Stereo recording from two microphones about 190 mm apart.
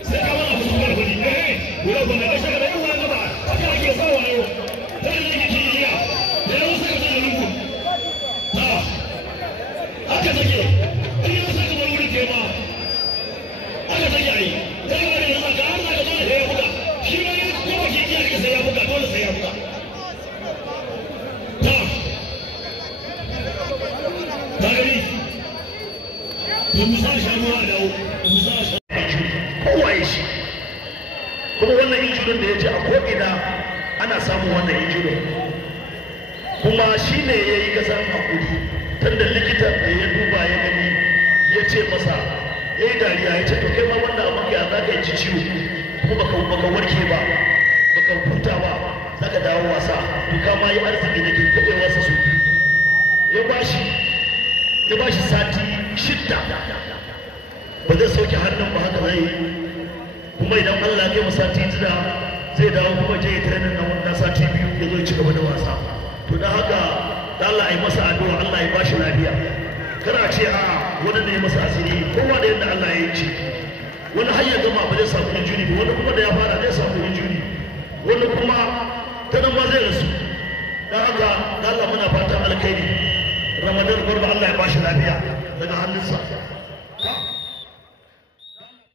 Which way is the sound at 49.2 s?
5° right (ahead or behind).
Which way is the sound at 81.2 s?
60° right (ahead or behind).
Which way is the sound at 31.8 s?
5° right (ahead or behind).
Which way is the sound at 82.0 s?
5° right (ahead or behind).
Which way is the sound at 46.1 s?
5° right (ahead or behind).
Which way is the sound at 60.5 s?
5° right (ahead or behind).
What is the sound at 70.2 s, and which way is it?
A man's voice, 60° right (ahead or behind).